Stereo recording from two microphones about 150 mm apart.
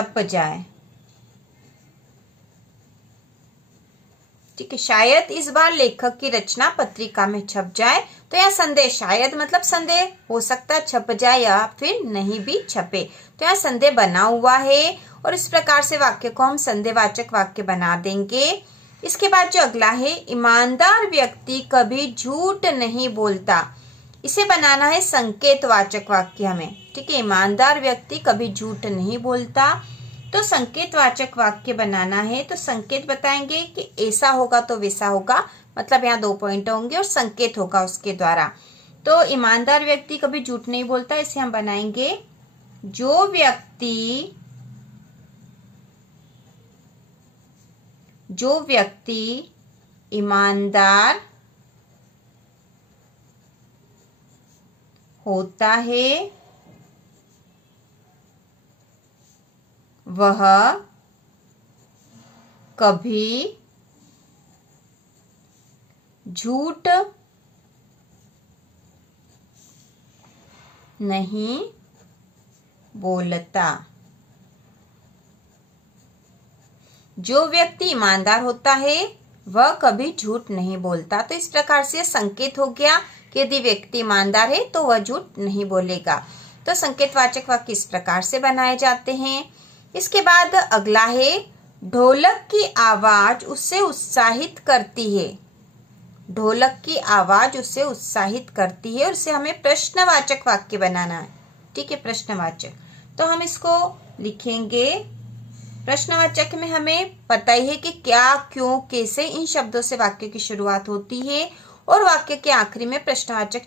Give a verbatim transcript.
बजाय। ठीक है, शायद इस बार लेखक की रचना पत्रिका में छप जाए। तो यहाँ संदेह, शायद मतलब संदेह, हो सकता है छप जाए या फिर नहीं भी छपे। तो यहाँ संदेह बना हुआ है और इस प्रकार से वाक्य को हम संदेहवाचक वाक्य बना देंगे। इसके बाद जो अगला है, ईमानदार व्यक्ति कभी झूठ नहीं बोलता, इसे बनाना है संकेतवाचक वाक्य हमें। ठीक है, ईमानदार व्यक्ति कभी झूठ नहीं बोलता, तो संकेतवाचक वाक्य बनाना है। तो संकेत बताएंगे कि ऐसा होगा तो वैसा होगा, मतलब यहाँ दो पॉइंट होंगे और संकेत होगा उसके द्वारा। तो ईमानदार व्यक्ति कभी झूठ नहीं बोलता, इसे हम बनाएंगे जो व्यक्ति जो व्यक्ति ईमानदार होता है वह कभी झूठ नहीं बोलता। जो व्यक्ति ईमानदार होता है वह कभी झूठ नहीं बोलता। तो इस प्रकार से संकेत हो गया कि यदि व्यक्ति ईमानदार है तो वह झूठ नहीं बोलेगा। तो संकेतवाचक वाक्य इस प्रकार से बनाए जाते हैं। इसके बाद अगला है, ढोलक की आवाज उसे उत्साहित करती है। ढोलक की आवाज उसे उत्साहित करती है और इसे हमें प्रश्नवाचक वाक्य बनाना है। ठीक है, प्रश्नवाचक। तो हम इसको लिखेंगे, प्रश्नवाचक में हमें पता ही है कि क्या, क्यों, कैसे, इन शब्दों से वाक्य की शुरुआत होती है और वाक्य के आखिरी में प्रश्नवाचक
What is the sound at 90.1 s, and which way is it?
Speech, 20° left (ahead or behind).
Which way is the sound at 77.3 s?
30° left (ahead or behind).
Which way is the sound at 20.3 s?
25° left (ahead or behind).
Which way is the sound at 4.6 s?
30° left (ahead or behind).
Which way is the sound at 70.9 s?
25° left (ahead or behind).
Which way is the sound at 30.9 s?
30° left (ahead or behind).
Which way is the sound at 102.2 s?
30° left (ahead or behind).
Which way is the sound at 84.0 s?
25° left (ahead or behind).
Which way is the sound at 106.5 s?
30° left (ahead or behind).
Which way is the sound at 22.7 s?
20° left (ahead or behind).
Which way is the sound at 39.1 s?
30° left (ahead or behind).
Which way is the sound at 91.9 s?
30° left (ahead or behind).